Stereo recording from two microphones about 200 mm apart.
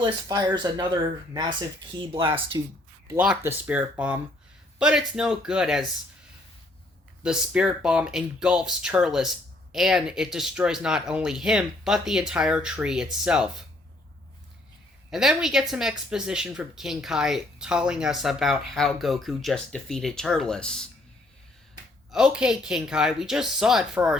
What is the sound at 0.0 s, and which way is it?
Speech, 20° right (ahead or behind).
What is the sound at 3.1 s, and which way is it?
Speech, 10° right (ahead or behind).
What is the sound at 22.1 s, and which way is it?
Speech, 5° right (ahead or behind).